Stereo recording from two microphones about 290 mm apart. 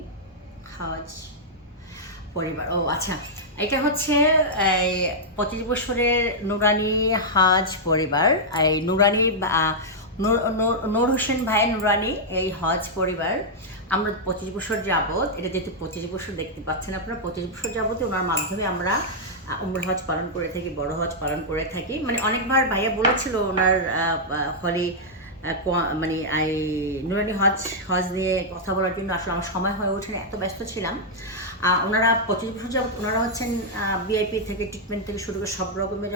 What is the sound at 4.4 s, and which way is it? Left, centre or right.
A woman's voice, centre.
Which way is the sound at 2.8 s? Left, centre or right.
Centre.